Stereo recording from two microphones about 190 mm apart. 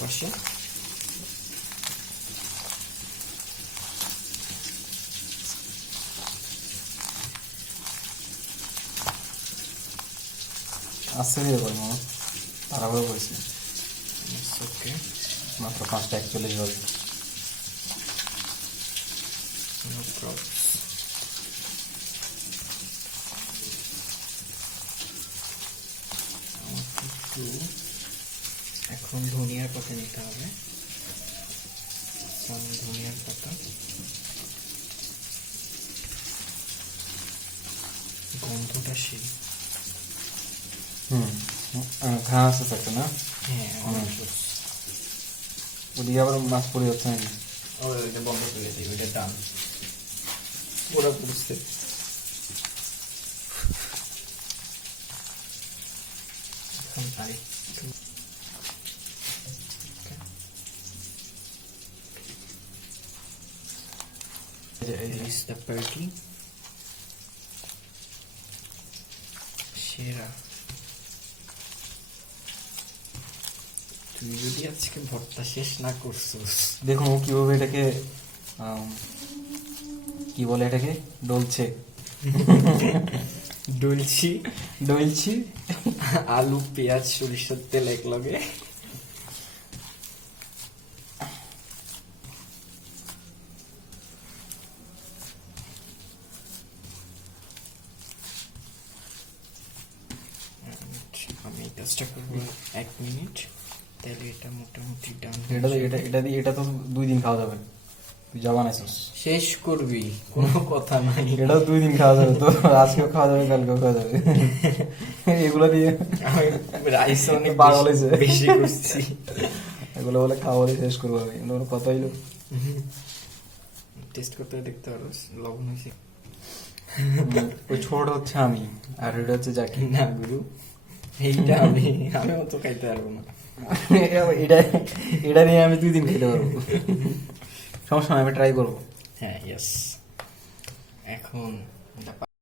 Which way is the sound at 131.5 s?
45° left (ahead or behind).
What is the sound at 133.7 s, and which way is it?
Speech, centre (ahead or behind).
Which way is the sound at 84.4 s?
Centre (ahead or behind).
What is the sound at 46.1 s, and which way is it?
Speech, 10° right (ahead or behind).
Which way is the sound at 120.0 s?
5° right (ahead or behind).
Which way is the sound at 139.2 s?
40° left (ahead or behind).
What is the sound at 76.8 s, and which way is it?
Speech, 5° right (ahead or behind).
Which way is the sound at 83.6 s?
Centre (ahead or behind).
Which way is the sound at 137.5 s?
Centre (ahead or behind).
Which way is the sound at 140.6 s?
40° left (ahead or behind).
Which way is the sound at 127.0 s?
45° left (ahead or behind).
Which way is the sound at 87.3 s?
40° left (ahead or behind).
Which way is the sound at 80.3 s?
5° right (ahead or behind).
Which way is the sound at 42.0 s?
10° right (ahead or behind).